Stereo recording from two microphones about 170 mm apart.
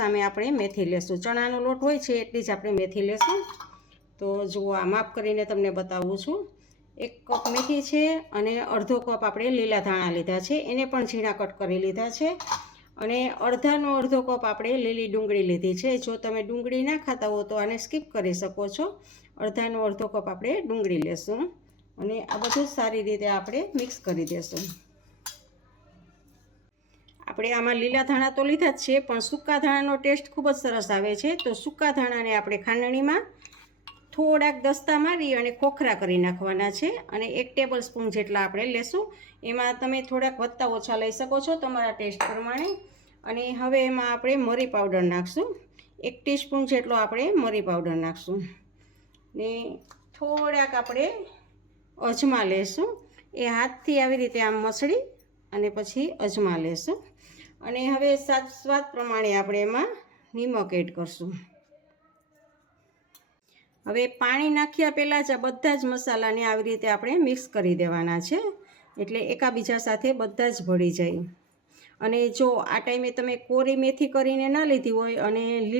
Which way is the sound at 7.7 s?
45° left (ahead or behind).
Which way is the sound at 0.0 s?
55° left (ahead or behind).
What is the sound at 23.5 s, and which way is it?
Speech, 60° left (ahead or behind).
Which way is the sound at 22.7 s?
45° left (ahead or behind).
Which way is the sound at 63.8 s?
50° right (ahead or behind).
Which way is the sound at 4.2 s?
45° left (ahead or behind).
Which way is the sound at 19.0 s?
45° left (ahead or behind).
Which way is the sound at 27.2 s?
45° right (ahead or behind).